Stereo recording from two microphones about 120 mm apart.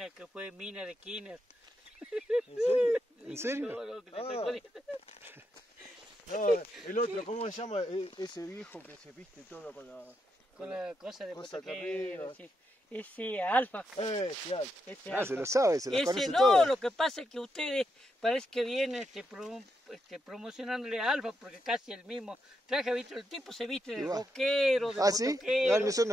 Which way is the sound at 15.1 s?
20° right (ahead or behind).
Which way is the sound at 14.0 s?
55° left (ahead or behind).